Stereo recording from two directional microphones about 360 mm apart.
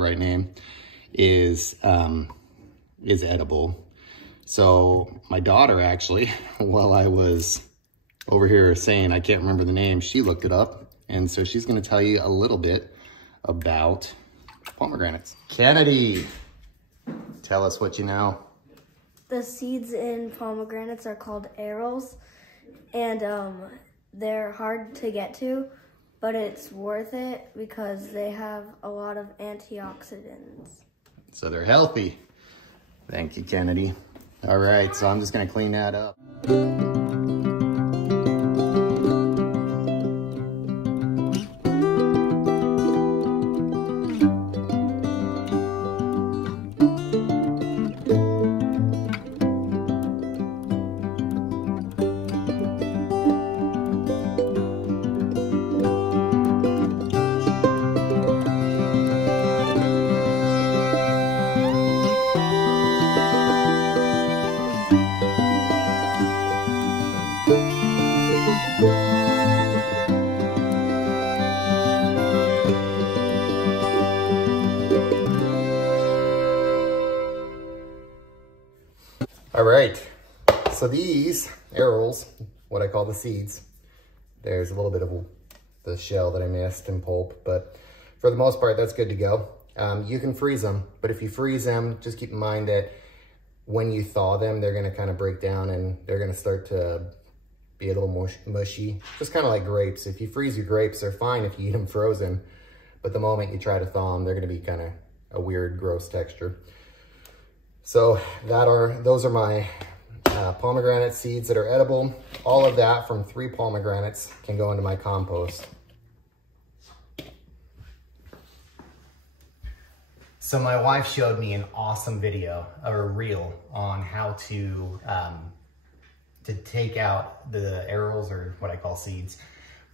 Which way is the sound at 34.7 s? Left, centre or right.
Centre.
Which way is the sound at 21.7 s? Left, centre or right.
Centre.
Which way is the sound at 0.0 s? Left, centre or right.
Centre.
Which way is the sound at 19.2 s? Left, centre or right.
Centre.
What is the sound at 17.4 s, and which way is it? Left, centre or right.
Speech, centre.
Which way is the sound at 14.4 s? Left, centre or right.
Centre.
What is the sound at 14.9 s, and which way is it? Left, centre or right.
Speech, centre.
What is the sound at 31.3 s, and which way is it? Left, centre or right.
Speech, centre.